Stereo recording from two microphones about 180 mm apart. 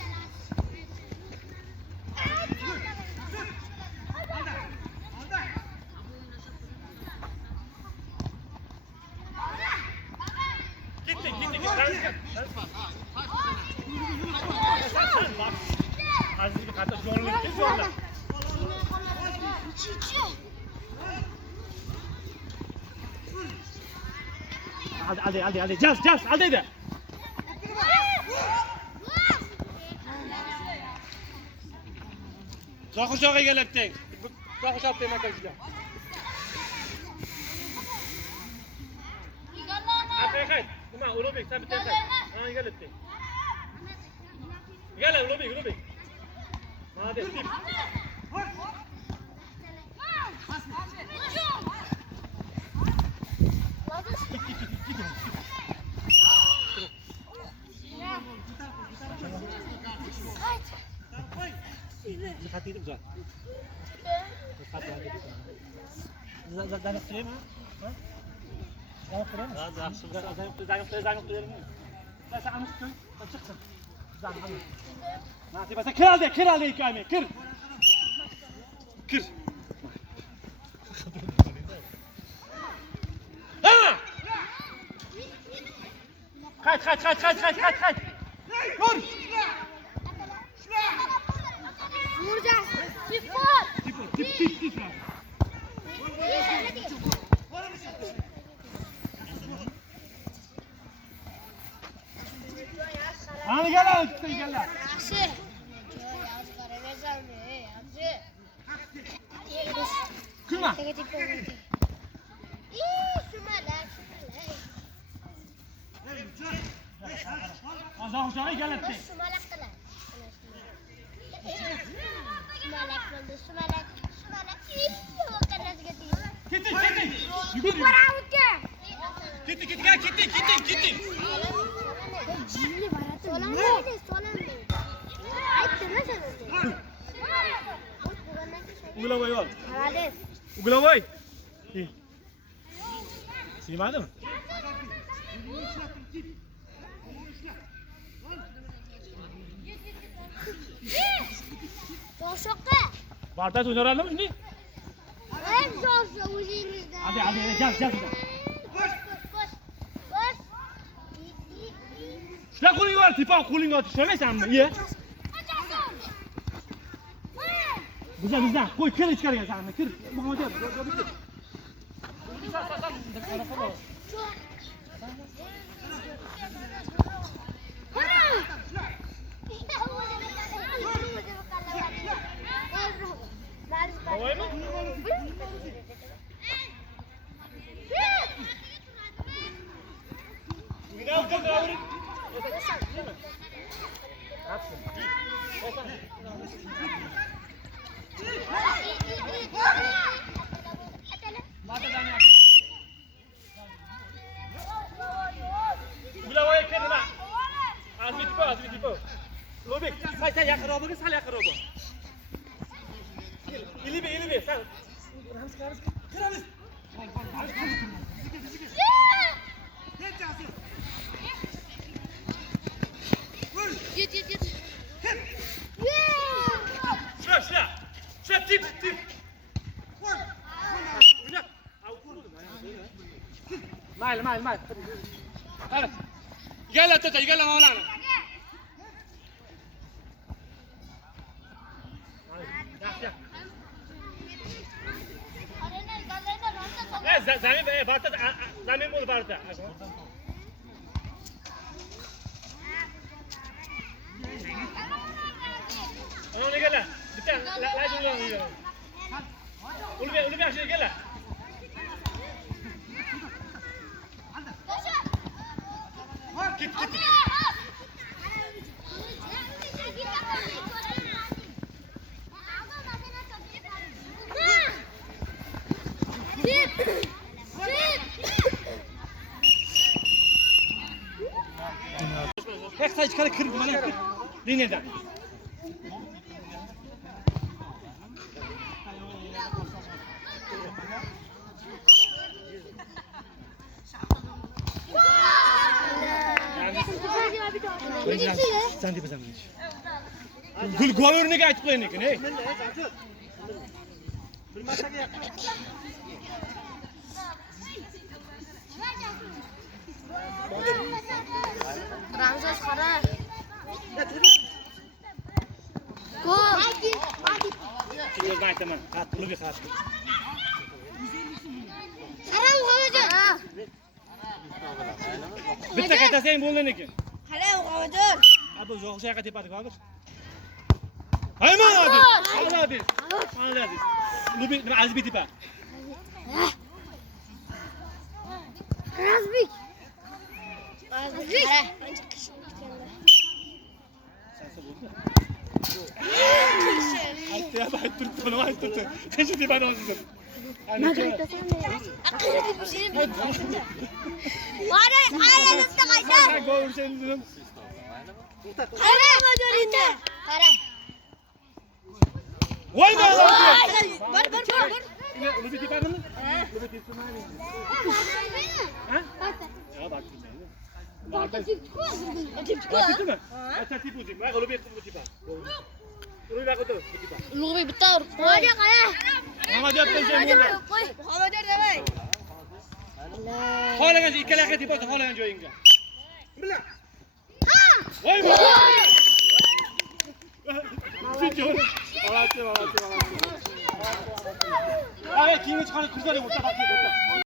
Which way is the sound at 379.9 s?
60° right (ahead or behind).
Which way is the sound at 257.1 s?
60° right (ahead or behind).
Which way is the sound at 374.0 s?
55° right (ahead or behind).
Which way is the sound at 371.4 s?
30° right (ahead or behind).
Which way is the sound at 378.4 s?
35° left (ahead or behind).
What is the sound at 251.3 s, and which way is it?
Music, 65° right (ahead or behind).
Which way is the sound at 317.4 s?
50° left (ahead or behind).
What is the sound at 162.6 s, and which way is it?
A man's voice, 65° right (ahead or behind).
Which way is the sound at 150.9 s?
55° right (ahead or behind).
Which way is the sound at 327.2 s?
40° right (ahead or behind).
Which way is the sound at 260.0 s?
65° right (ahead or behind).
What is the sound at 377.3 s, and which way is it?
A child's voice, 45° right (ahead or behind).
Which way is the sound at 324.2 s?
45° left (ahead or behind).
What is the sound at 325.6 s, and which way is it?
Speech, 55° right (ahead or behind).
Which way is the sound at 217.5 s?
65° right (ahead or behind).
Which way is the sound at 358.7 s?
40° right (ahead or behind).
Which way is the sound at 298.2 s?
35° right (ahead or behind).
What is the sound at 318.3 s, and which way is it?
Speech, 50° right (ahead or behind).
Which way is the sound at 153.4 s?
25° right (ahead or behind).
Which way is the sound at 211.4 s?
60° right (ahead or behind).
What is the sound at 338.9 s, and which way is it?
Speech, 55° right (ahead or behind).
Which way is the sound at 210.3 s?
25° left (ahead or behind).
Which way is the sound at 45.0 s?
60° right (ahead or behind).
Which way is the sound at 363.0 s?
50° right (ahead or behind).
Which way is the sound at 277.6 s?
45° left (ahead or behind).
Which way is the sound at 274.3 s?
60° right (ahead or behind).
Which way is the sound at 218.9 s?
45° right (ahead or behind).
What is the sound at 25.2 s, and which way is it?
Speech, 45° right (ahead or behind).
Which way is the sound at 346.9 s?
45° right (ahead or behind).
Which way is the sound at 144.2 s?
60° right (ahead or behind).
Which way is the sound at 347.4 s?
35° right (ahead or behind).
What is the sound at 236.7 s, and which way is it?
A man's voice, 45° right (ahead or behind).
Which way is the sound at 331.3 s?
50° right (ahead or behind).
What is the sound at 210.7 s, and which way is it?
A man's voice, 40° left (ahead or behind).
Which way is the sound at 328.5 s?
50° right (ahead or behind).